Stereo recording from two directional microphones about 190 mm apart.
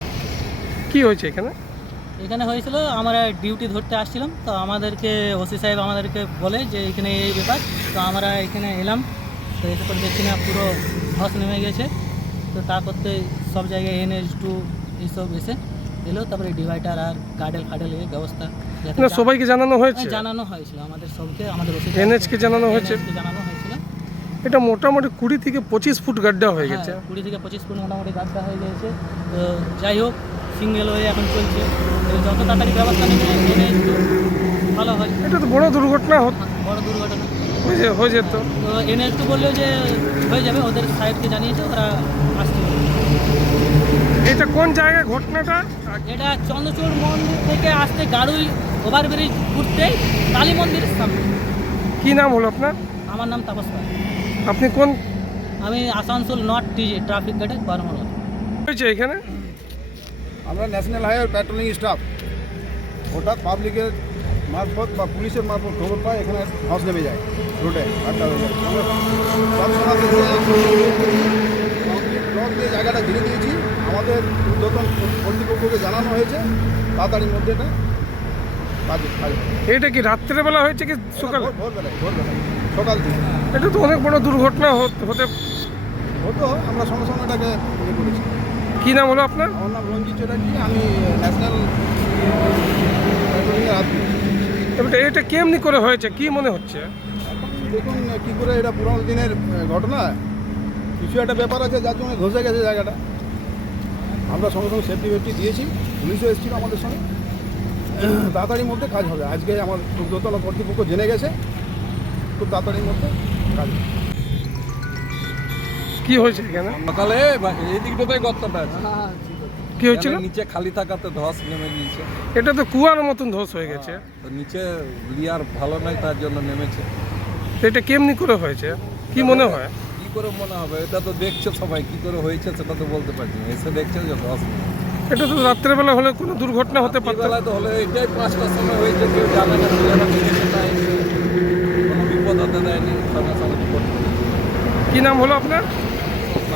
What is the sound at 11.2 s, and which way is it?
Speech, 5° right (ahead or behind).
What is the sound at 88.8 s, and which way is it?
Speech, 10° right (ahead or behind).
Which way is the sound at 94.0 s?
70° right (ahead or behind).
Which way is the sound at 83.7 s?
20° right (ahead or behind).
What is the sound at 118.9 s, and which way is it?
Vehicle, 25° left (ahead or behind).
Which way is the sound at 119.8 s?
10° right (ahead or behind).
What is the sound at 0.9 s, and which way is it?
Speech, 5° right (ahead or behind).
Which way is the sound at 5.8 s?
Centre (ahead or behind).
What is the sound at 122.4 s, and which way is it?
Speech, 10° right (ahead or behind).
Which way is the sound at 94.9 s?
15° right (ahead or behind).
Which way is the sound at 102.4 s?
5° right (ahead or behind).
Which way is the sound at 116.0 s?
5° right (ahead or behind).